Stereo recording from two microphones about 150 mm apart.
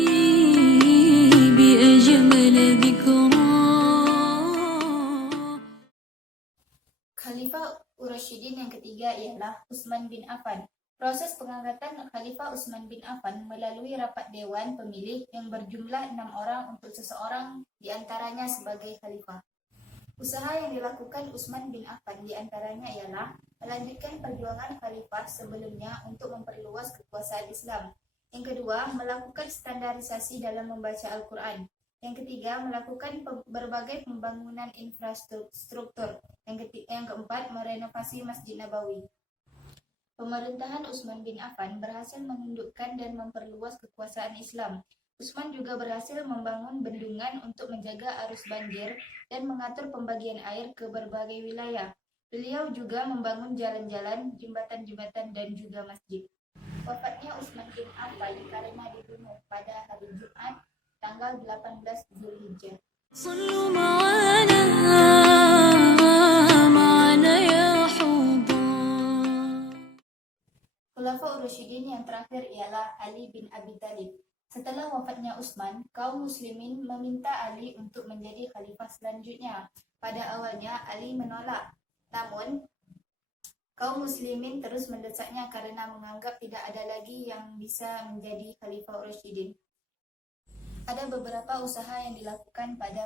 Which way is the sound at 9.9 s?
5° right (ahead or behind).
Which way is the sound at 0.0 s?
Centre (ahead or behind).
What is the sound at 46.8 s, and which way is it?
A woman's voice, 30° right (ahead or behind).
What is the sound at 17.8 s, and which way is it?
A woman's voice, 20° right (ahead or behind).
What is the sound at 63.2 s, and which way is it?
Music, centre (ahead or behind).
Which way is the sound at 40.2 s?
30° right (ahead or behind).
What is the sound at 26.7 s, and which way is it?
A woman's voice, 20° right (ahead or behind).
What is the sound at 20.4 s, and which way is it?
A woman's voice, 20° right (ahead or behind).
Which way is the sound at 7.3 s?
15° right (ahead or behind).